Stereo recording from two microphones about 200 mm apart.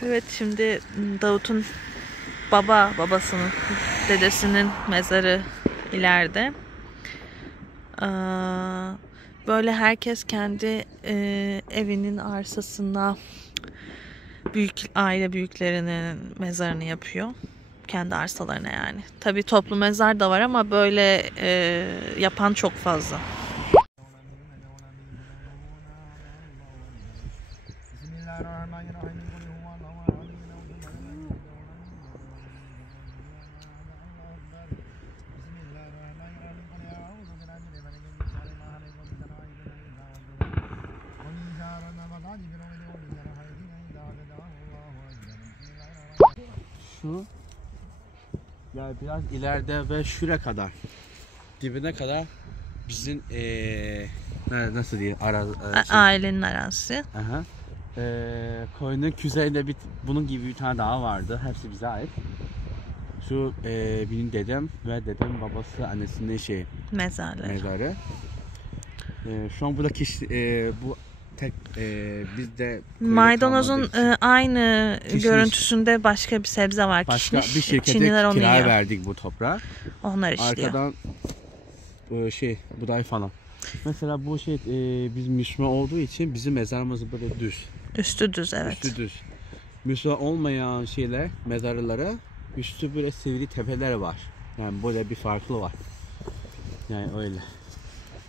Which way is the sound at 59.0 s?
35° left (ahead or behind).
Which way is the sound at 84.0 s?
25° left (ahead or behind).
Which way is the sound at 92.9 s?
30° left (ahead or behind).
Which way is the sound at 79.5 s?
10° left (ahead or behind).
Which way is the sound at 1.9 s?
60° left (ahead or behind).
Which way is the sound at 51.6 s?
65° left (ahead or behind).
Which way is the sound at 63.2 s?
35° left (ahead or behind).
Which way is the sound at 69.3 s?
35° left (ahead or behind).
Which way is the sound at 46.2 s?
Centre (ahead or behind).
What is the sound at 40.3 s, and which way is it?
Fireworks, 5° left (ahead or behind).